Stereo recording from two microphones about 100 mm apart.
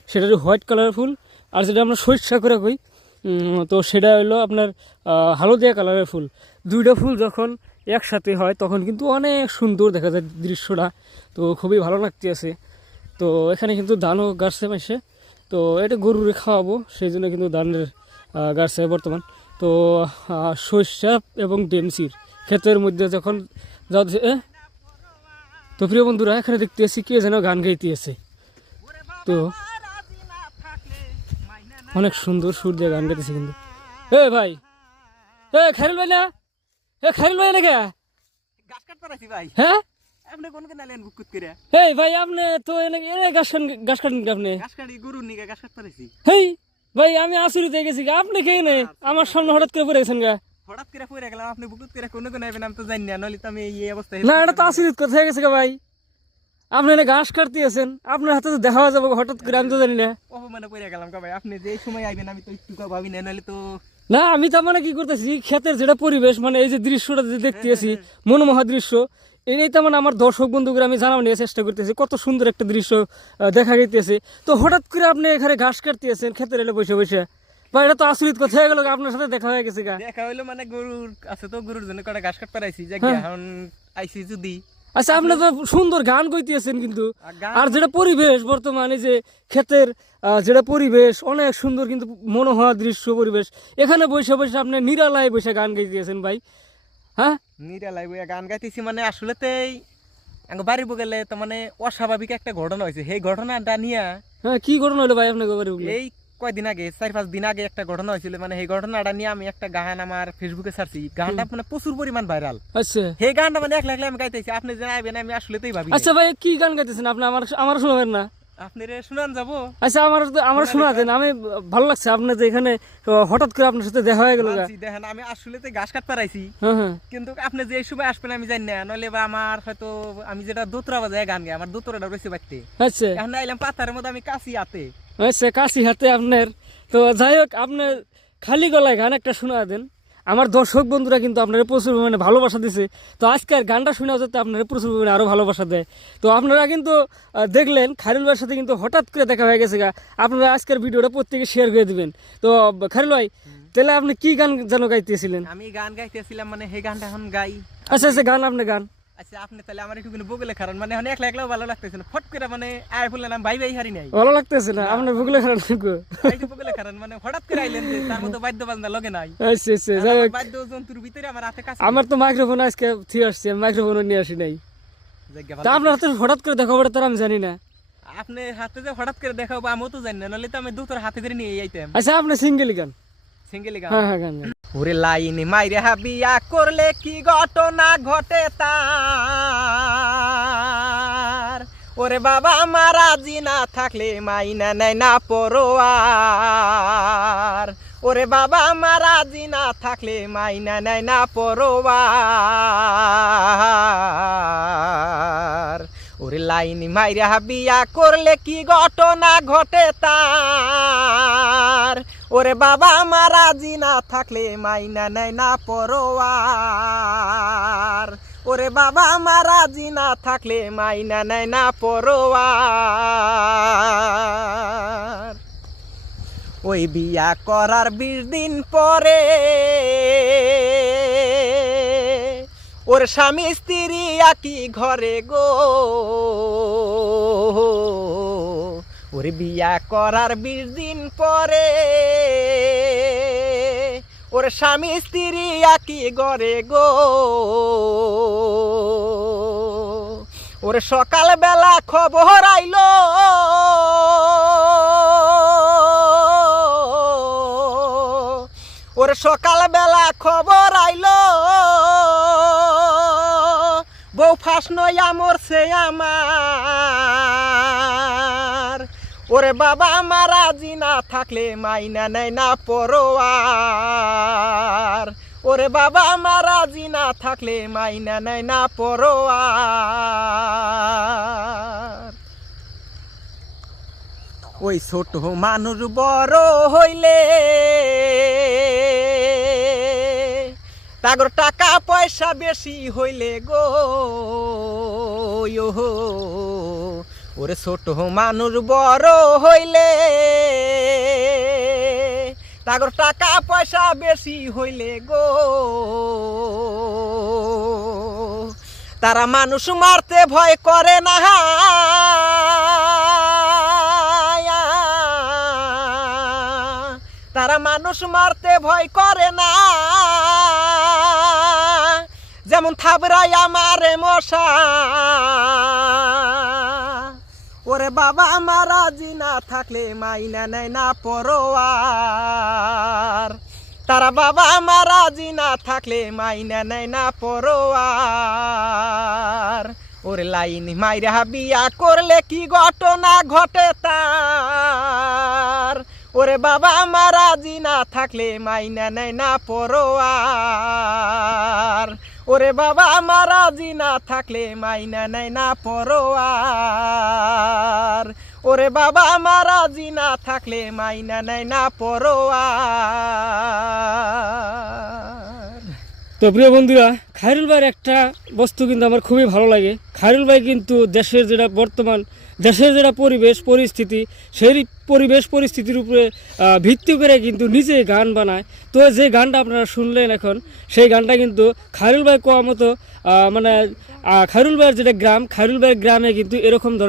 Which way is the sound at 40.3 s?
15° right (ahead or behind).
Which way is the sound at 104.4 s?
40° right (ahead or behind).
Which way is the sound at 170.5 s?
5° right (ahead or behind).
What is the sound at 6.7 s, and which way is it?
Speech, 35° right (ahead or behind).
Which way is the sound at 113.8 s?
20° right (ahead or behind).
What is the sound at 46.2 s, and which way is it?
A man's voice, 65° right (ahead or behind).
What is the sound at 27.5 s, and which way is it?
Speech, 50° right (ahead or behind).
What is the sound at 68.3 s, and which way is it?
Speech, 65° right (ahead or behind).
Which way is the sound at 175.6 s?
45° right (ahead or behind).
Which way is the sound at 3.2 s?
60° right (ahead or behind).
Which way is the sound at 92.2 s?
50° right (ahead or behind).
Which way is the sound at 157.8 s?
50° right (ahead or behind).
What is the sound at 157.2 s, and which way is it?
Speech, 20° right (ahead or behind).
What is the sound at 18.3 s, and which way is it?
Speech, 55° right (ahead or behind).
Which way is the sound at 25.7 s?
55° right (ahead or behind).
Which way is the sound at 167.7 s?
45° right (ahead or behind).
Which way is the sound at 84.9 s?
40° right (ahead or behind).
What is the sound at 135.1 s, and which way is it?
Speech, 50° right (ahead or behind).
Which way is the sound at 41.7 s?
70° right (ahead or behind).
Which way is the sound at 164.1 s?
40° right (ahead or behind).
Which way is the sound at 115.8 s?
50° right (ahead or behind).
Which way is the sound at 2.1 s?
40° right (ahead or behind).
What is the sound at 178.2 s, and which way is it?
A man's voice, 10° right (ahead or behind).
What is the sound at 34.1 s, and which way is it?
Speech, 60° right (ahead or behind).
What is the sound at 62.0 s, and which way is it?
Speech, 20° left (ahead or behind).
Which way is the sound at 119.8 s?
40° right (ahead or behind).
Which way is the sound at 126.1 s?
15° right (ahead or behind).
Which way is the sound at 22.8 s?
50° right (ahead or behind).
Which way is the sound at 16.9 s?
50° right (ahead or behind).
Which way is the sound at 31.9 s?
70° right (ahead or behind).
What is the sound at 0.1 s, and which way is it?
Speech, 50° right (ahead or behind).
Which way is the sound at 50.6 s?
10° right (ahead or behind).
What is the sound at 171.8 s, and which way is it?
Speech, 40° right (ahead or behind).